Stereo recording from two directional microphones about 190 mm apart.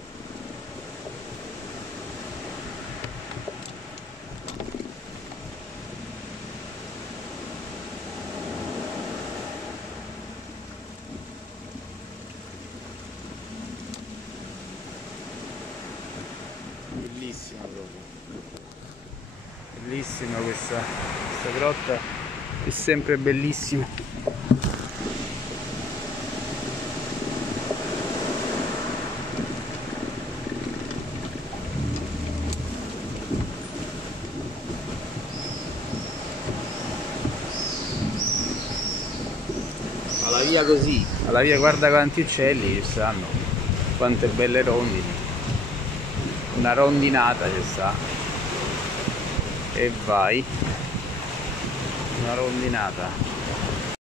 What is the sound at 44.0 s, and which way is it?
Speech, 15° right (ahead or behind).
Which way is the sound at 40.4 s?
20° right (ahead or behind).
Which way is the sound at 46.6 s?
15° right (ahead or behind).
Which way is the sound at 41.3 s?
15° right (ahead or behind).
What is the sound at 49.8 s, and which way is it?
Speech, 10° right (ahead or behind).